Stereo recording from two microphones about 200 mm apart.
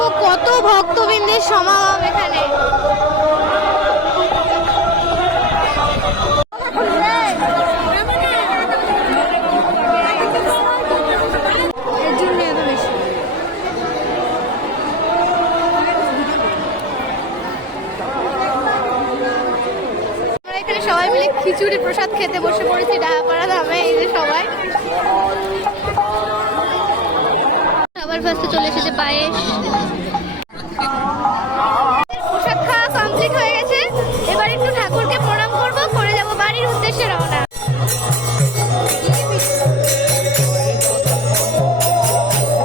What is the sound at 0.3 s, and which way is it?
Music, 20° left (ahead or behind).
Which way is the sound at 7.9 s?
35° left (ahead or behind).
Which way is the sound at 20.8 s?
Centre (ahead or behind).